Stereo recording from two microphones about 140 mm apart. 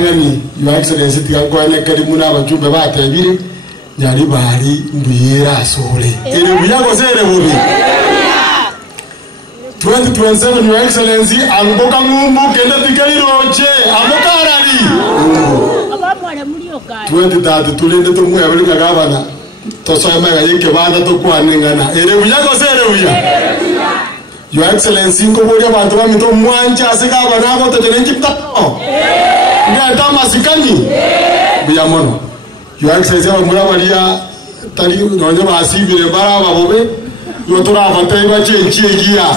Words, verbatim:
Your Excellency Tiangwana Karimuna Bajumba Bata Yaribari Mbuyera Sole. In Yago Zere twenty twenty-seven, Your Excellency, Amboka Mumbu Kenatikari Roche, Amokarari. twenty thirty, Tulinde to Muever Gavana, Tosama Yakavada to Kuaningana. In Yago Zere. Your Excellency, Koboya Bantuami to Muancha Sigavana to the Egypto. Masikani. Biamono. Your Excellency, Murabaria, Tali, Ronjaba, Sibi, Baraba, Yotura, Vateva, Chia.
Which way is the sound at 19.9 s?
30° left (ahead or behind).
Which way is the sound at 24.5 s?
30° left (ahead or behind).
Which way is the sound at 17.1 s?
25° left (ahead or behind).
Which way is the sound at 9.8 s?
25° left (ahead or behind).